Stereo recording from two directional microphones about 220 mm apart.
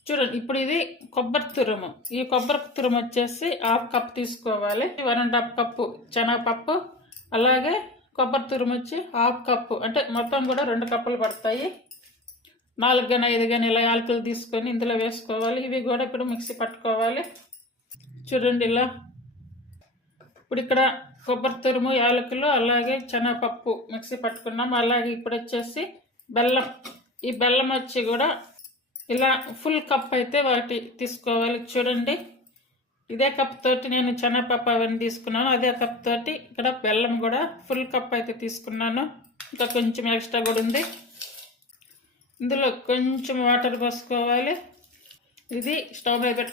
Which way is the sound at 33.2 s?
30° left (ahead or behind).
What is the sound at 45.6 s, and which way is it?
Speech, 35° left (ahead or behind).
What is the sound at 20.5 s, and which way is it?
Speech, 25° left (ahead or behind).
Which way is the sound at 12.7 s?
25° left (ahead or behind).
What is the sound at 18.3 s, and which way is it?
A woman's voice, 30° left (ahead or behind).